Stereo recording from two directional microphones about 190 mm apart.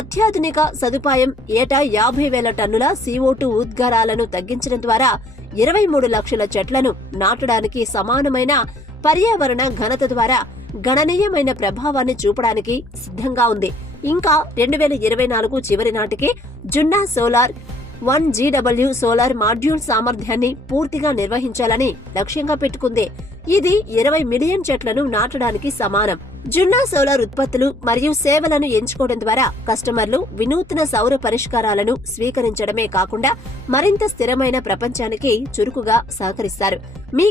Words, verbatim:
అత్యాధునిక సదుపాయం ఏటా యాభై వేల టన్నుల సీఓ టూ ఉద్గారాలను తగ్గించడం ద్వారా ఇరవై మూడు లక్షల చెట్లను నాటడానికి సమానమైన పర్యావరణ ఘనత ద్వారా గణనీయమైన ప్రభావాన్ని చూపడానికి సిద్ధంగా ఉంది. ఇంకా రెండు వేల ఇరవై నాలుగు చివరి నాటికి జున్నా solar one GW solar module సామర్థ్యాన్ని పూర్తిగా నిర్వహించాలని లక్ష్యంగా పెట్టుకుంది. ఇది ఇరవై మిలియన్ చెట్లను నాటడానికి సమానం. జున్నా సోలార్ ఉత్పత్తులు మరియు సేవలను ఎంచుకోవడం ద్వారా కస్టమర్లు వినూత్న సౌర పరిష్కారాలను స్వీకరించడమే కాకుండా మరింత స్థిరమైన ప్రపంచానికి చురుకుగా సహకరిస్తారు. మీ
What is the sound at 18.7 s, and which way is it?
A woman's voice, 15° left (ahead or behind).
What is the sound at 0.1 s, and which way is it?
A woman's voice, 15° left (ahead or behind).